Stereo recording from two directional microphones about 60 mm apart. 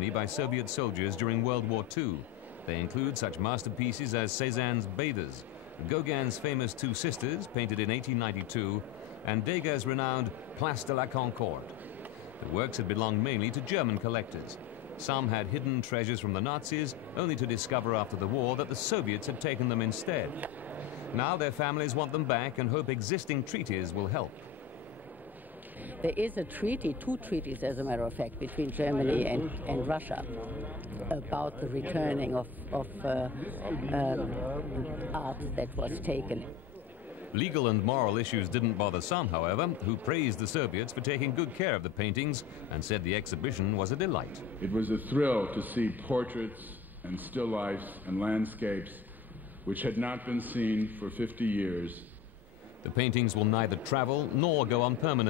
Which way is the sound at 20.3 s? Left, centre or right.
Right.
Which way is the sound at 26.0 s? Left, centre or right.
Right.